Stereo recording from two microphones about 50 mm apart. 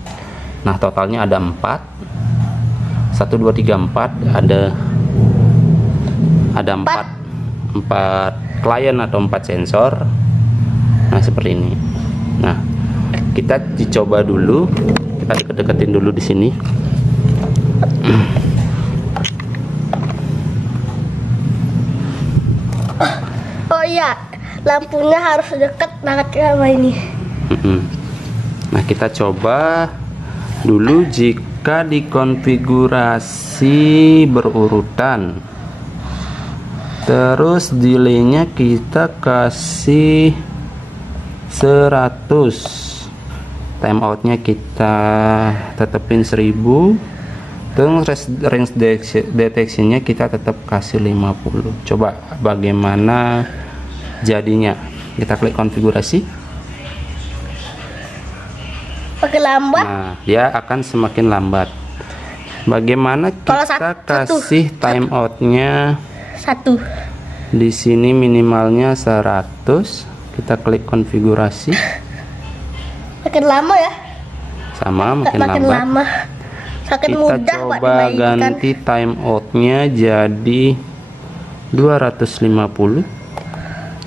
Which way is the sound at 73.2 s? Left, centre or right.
Centre.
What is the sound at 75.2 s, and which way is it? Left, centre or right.
Speech, centre.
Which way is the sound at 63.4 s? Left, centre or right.
Centre.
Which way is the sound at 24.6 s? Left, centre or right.
Centre.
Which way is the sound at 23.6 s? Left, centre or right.
Centre.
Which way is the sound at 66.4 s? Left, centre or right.
Right.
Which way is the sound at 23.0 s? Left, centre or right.
Centre.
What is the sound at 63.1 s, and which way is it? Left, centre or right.
Speech, centre.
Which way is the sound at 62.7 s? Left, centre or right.
Centre.